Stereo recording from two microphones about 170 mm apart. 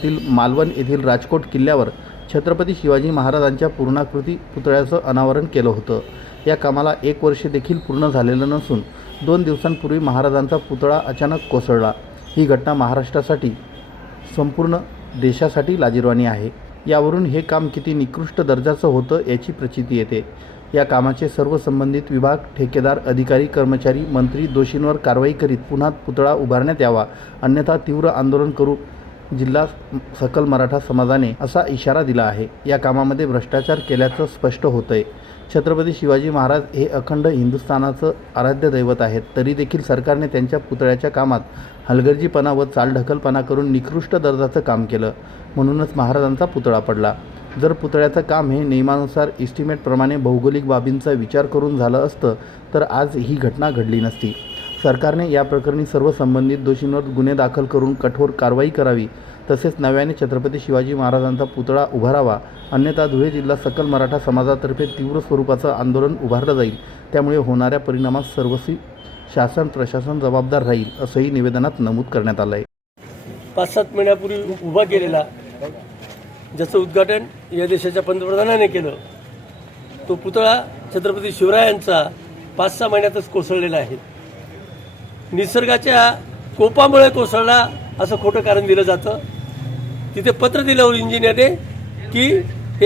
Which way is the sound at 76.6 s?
45° left (ahead or behind).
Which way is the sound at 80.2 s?
40° left (ahead or behind).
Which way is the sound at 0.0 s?
30° left (ahead or behind).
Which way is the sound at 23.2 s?
30° left (ahead or behind).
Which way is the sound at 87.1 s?
40° left (ahead or behind).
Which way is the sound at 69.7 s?
30° left (ahead or behind).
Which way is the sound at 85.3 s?
40° left (ahead or behind).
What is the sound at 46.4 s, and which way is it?
Speech, 30° left (ahead or behind).